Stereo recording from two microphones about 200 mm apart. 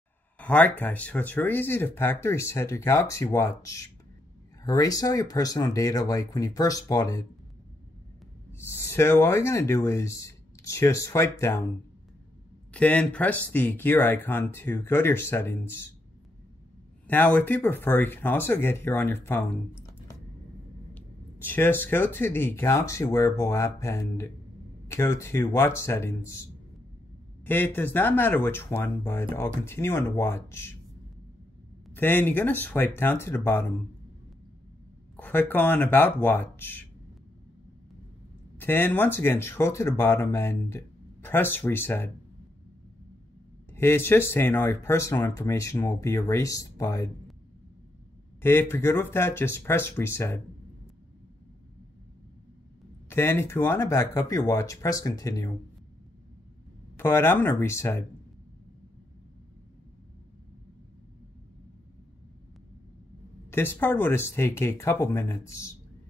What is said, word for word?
Alright guys, so it's really easy to factory reset your Galaxy Watch. Erase all your personal data like when you first bought it. So all you're going to do is just swipe down. Then press the gear icon to go to your settings. Now if you prefer, you can also get here on your phone. Just go to the Galaxy Wearable app and go to watch settings. It does not matter which one, but I'll continue on the watch. Then you're going to swipe down to the bottom. Click on About Watch. Then once again scroll to the bottom and press Reset. It's just saying all your personal information will be erased, but if you're good with that, just press Reset. Then if you want to back up your watch, press Continue. But I'm going to reset. This part will just take a couple minutes.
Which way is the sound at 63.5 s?
10° left (ahead or behind).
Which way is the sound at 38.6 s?
10° left (ahead or behind).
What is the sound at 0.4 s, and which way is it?
Speech, 5° left (ahead or behind).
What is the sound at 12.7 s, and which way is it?
Speech, 5° left (ahead or behind).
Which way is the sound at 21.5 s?
10° left (ahead or behind).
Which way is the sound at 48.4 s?
10° left (ahead or behind).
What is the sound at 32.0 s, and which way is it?
Speech, 10° left (ahead or behind).